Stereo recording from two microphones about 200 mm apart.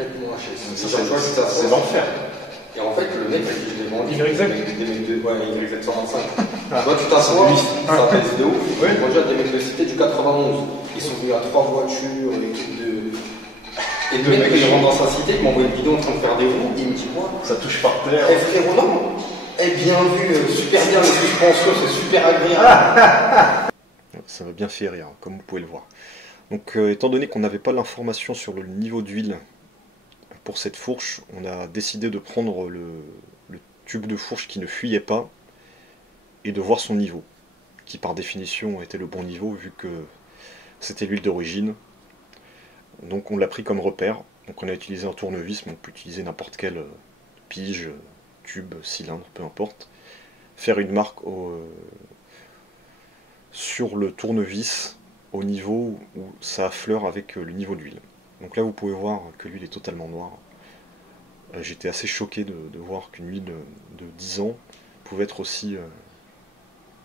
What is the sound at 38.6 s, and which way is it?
Speech, 45° right (ahead or behind).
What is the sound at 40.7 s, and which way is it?
Speech, 35° right (ahead or behind).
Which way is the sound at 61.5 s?
30° right (ahead or behind).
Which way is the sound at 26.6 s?
35° right (ahead or behind).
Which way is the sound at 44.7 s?
30° right (ahead or behind).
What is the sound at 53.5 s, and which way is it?
Speech, 30° right (ahead or behind).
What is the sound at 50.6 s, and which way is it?
Speech, 30° right (ahead or behind).